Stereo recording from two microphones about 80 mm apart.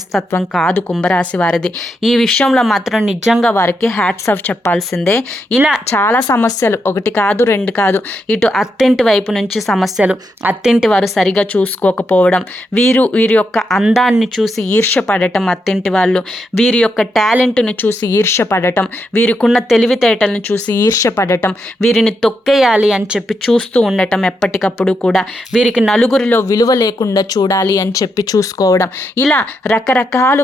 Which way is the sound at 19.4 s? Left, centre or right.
Centre.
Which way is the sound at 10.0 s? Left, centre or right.
Centre.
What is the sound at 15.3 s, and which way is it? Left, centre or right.
Speech, centre.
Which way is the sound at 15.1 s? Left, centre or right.
Centre.